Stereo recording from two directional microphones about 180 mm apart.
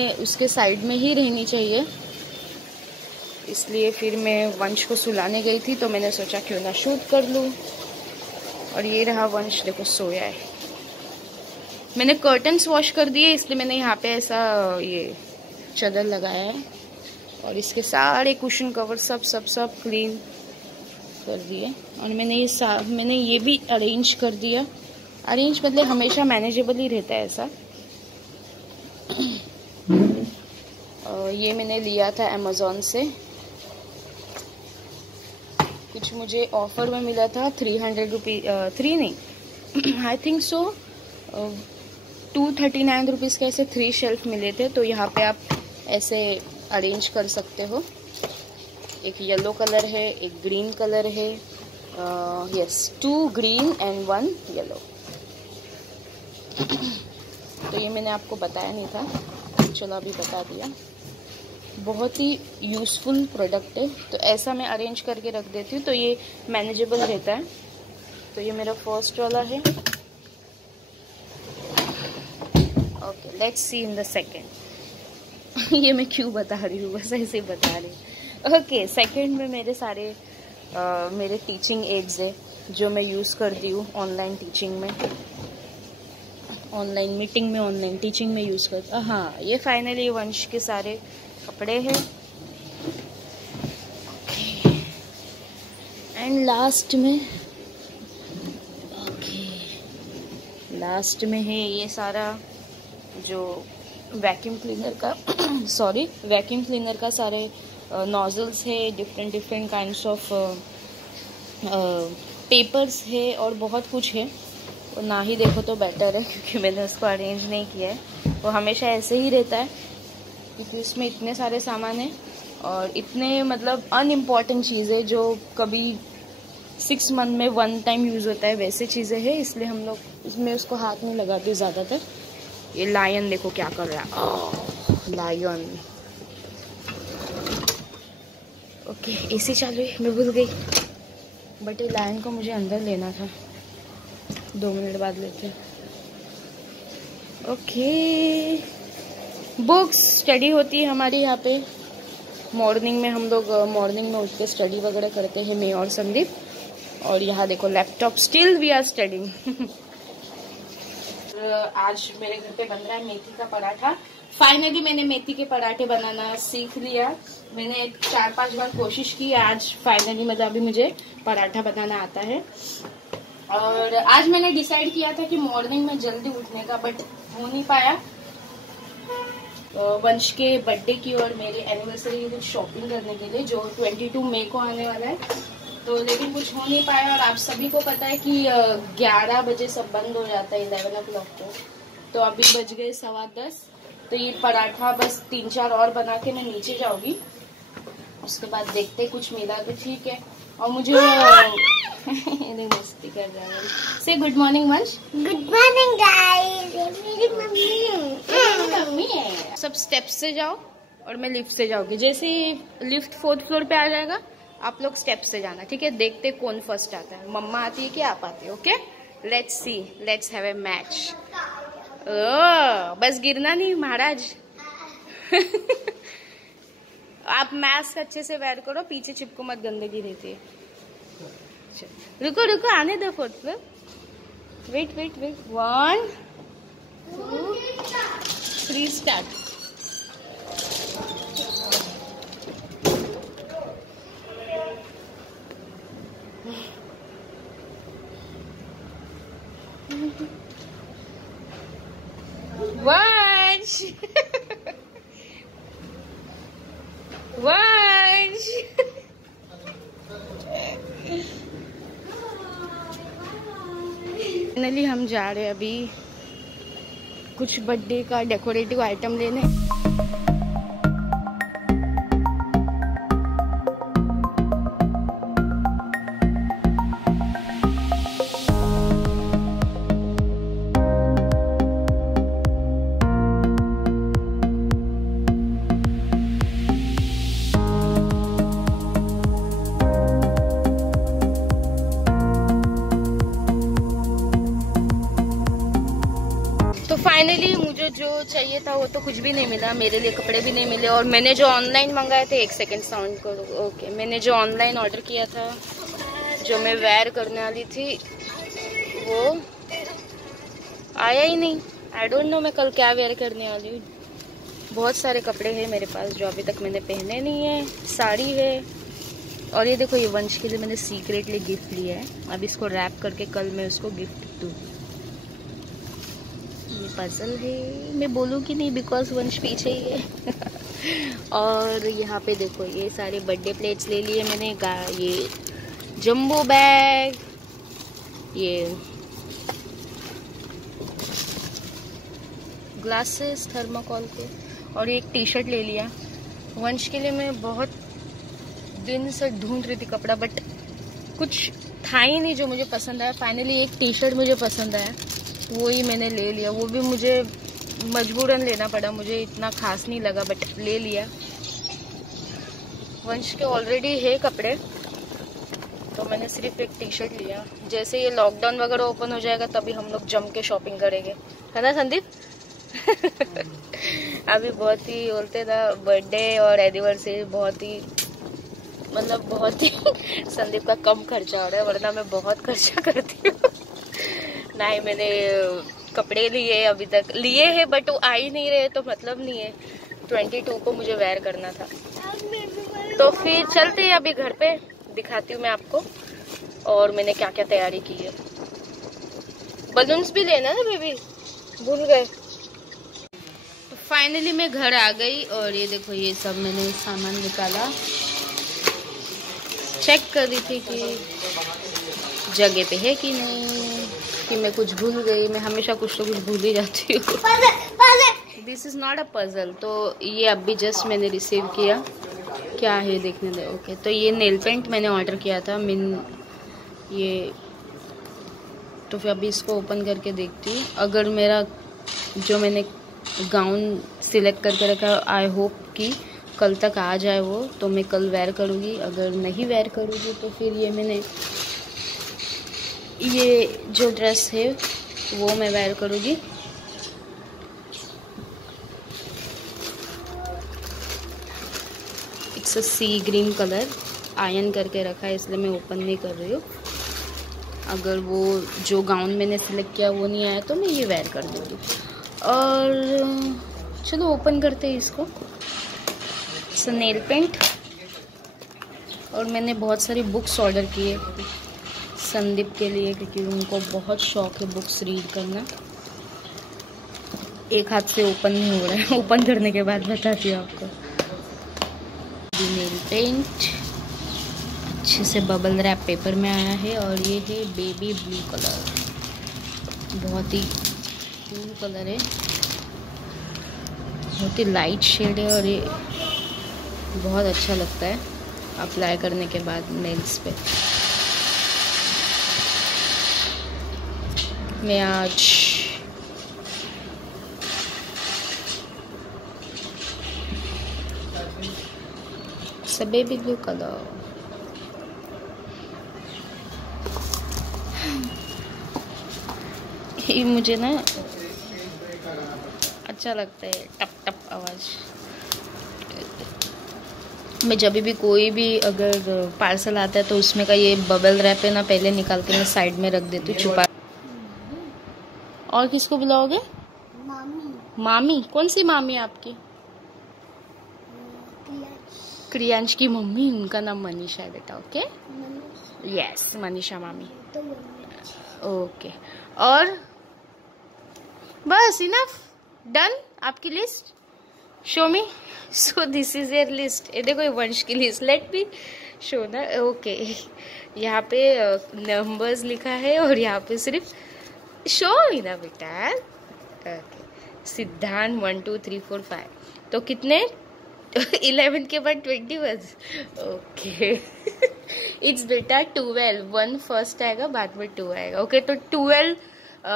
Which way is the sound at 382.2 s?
15° left (ahead or behind).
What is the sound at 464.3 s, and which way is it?
Speech, 5° right (ahead or behind).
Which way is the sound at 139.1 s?
15° right (ahead or behind).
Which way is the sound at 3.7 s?
5° right (ahead or behind).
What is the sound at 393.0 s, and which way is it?
Speech, 10° right (ahead or behind).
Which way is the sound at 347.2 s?
10° right (ahead or behind).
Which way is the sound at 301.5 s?
Centre (ahead or behind).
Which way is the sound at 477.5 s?
10° right (ahead or behind).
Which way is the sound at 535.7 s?
40° right (ahead or behind).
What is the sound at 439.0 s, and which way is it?
Speech, 15° right (ahead or behind).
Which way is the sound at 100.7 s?
25° right (ahead or behind).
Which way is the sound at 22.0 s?
40° right (ahead or behind).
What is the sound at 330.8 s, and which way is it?
Speech, centre (ahead or behind).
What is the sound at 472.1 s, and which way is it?
A woman's voice, centre (ahead or behind).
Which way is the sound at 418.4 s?
15° right (ahead or behind).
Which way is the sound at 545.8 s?
10° right (ahead or behind).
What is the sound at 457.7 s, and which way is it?
Speech, centre (ahead or behind).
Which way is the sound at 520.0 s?
5° right (ahead or behind).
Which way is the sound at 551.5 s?
20° right (ahead or behind).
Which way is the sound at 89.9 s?
Centre (ahead or behind).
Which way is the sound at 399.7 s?
Centre (ahead or behind).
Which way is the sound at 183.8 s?
25° left (ahead or behind).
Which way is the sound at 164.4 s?
30° left (ahead or behind).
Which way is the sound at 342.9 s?
20° right (ahead or behind).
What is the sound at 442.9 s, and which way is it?
Speech, 5° right (ahead or behind).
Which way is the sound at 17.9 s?
15° right (ahead or behind).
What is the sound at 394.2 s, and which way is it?
Speech, 10° right (ahead or behind).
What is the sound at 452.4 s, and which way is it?
Speech, centre (ahead or behind).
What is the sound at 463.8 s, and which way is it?
A woman's voice, 20° right (ahead or behind).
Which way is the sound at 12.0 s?
5° right (ahead or behind).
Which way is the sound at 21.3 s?
25° right (ahead or behind).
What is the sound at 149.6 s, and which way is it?
A woman's voice, 15° right (ahead or behind).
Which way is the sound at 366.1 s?
10° right (ahead or behind).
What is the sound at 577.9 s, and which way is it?
A woman's voice, centre (ahead or behind).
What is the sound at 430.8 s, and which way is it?
A woman's voice, centre (ahead or behind).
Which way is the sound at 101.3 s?
5° right (ahead or behind).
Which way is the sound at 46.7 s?
25° right (ahead or behind).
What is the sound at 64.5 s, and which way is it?
A woman's voice, 5° right (ahead or behind).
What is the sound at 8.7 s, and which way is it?
A woman's voice, 15° right (ahead or behind).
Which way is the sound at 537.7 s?
25° right (ahead or behind).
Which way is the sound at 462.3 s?
5° right (ahead or behind).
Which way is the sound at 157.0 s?
35° right (ahead or behind).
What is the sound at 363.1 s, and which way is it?
Speech, centre (ahead or behind).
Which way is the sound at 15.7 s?
25° right (ahead or behind).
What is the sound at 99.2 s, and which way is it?
Printer, 25° right (ahead or behind).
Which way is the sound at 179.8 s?
35° left (ahead or behind).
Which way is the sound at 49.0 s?
25° right (ahead or behind).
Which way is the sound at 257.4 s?
20° right (ahead or behind).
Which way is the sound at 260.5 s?
30° right (ahead or behind).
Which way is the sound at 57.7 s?
20° right (ahead or behind).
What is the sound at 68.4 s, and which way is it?
Speech, 5° right (ahead or behind).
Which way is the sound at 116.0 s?
20° right (ahead or behind).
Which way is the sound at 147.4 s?
10° right (ahead or behind).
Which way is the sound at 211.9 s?
35° right (ahead or behind).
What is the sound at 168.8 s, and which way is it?
Speech, 30° left (ahead or behind).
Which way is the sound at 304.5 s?
20° right (ahead or behind).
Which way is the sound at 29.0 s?
25° right (ahead or behind).